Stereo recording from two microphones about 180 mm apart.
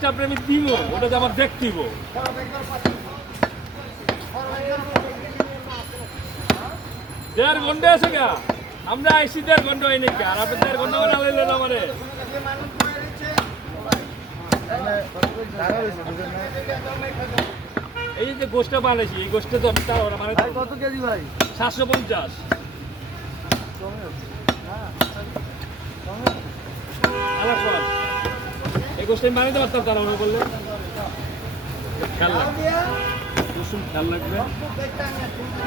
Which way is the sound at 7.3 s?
25° left (ahead or behind).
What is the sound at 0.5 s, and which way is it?
Speech, 25° left (ahead or behind).